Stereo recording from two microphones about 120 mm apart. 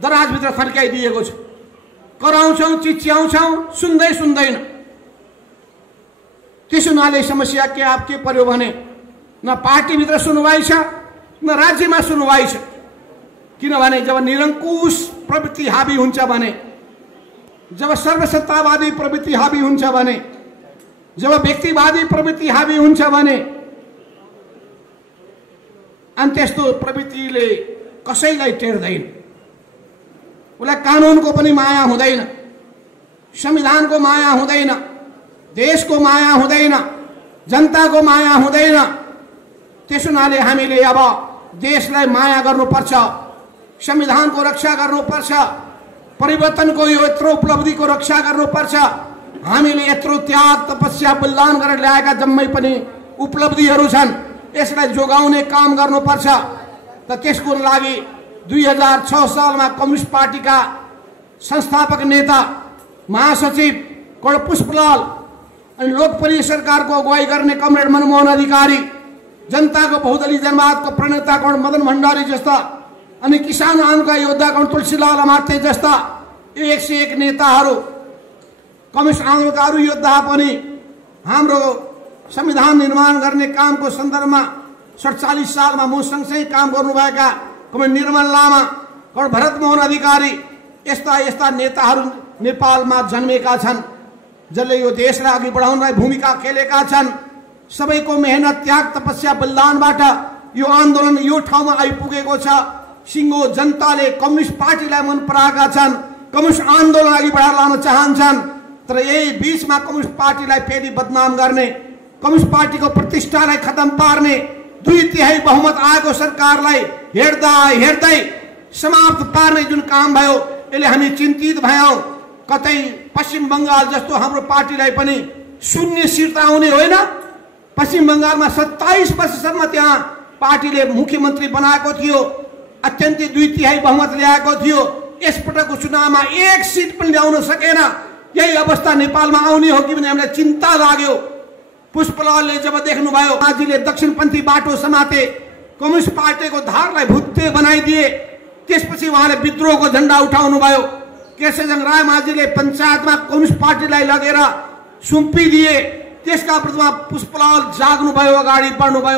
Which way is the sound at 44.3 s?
70° right (ahead or behind).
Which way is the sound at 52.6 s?
20° right (ahead or behind).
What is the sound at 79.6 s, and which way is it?
A man's voice, 25° right (ahead or behind).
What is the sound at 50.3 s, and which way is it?
Music, 65° right (ahead or behind).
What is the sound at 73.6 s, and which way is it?
A man's voice, 65° right (ahead or behind).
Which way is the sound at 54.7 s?
70° right (ahead or behind).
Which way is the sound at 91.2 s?
75° right (ahead or behind).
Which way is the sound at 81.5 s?
75° right (ahead or behind).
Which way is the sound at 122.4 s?
75° right (ahead or behind).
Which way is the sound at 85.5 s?
80° right.